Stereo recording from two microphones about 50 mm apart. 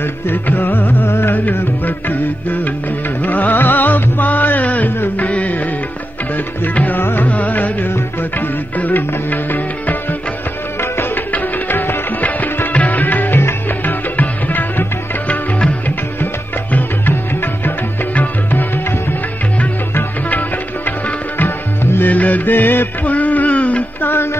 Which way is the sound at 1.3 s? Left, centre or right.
Left.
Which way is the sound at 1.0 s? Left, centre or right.
Left.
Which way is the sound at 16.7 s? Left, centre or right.
Left.